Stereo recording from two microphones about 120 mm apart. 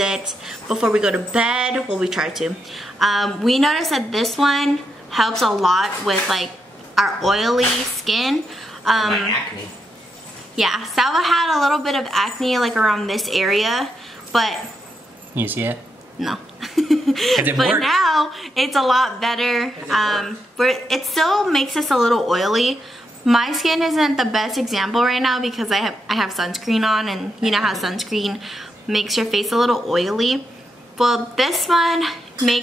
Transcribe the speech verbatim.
it before we go to bed. Well, we try to. Um, we noticed that this one helps a lot with like our oily skin. Um, my acne. Yeah, Salva had a little bit of acne like around this area, but you see it? No. It but worked. Now it's a lot better. Um, where it still makes us a little oily. My skin isn't the best example right now because I have I have sunscreen on, and you know how sunscreen makes your face a little oily. Well, this one makes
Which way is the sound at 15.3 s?
15° right (ahead or behind).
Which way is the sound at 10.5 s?
Centre (ahead or behind).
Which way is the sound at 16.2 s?
Centre (ahead or behind).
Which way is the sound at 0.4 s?
5° right (ahead or behind).